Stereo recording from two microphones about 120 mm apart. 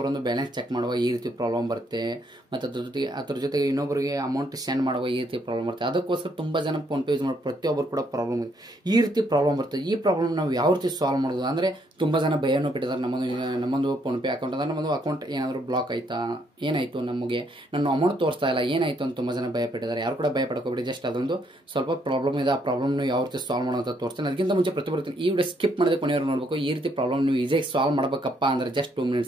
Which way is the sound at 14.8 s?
35° right (ahead or behind).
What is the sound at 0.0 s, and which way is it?
Speech, 40° right (ahead or behind).